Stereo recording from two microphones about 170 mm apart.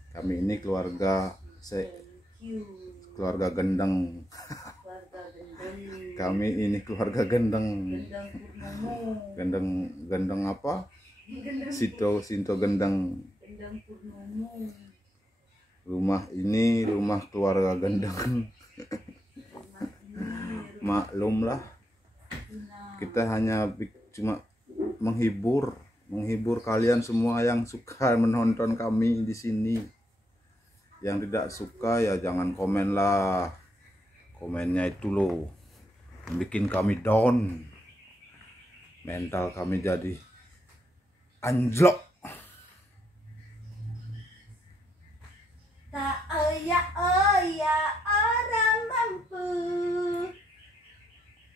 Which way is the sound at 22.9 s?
15° left (ahead or behind).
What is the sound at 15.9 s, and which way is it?
Speech, 15° left (ahead or behind).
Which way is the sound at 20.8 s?
15° left (ahead or behind).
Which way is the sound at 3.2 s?
20° left (ahead or behind).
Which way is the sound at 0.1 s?
20° left (ahead or behind).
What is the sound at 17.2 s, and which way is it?
Speech, 20° left (ahead or behind).